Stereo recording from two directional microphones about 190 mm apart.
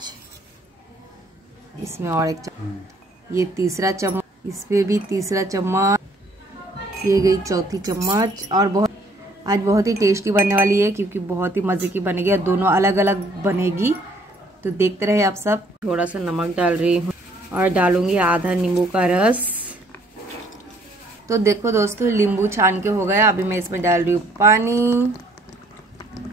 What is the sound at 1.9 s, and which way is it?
Speech, 15° right (ahead or behind).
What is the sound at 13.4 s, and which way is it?
A woman's voice, 15° right (ahead or behind).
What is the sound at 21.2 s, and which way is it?
A woman's voice, 15° right (ahead or behind).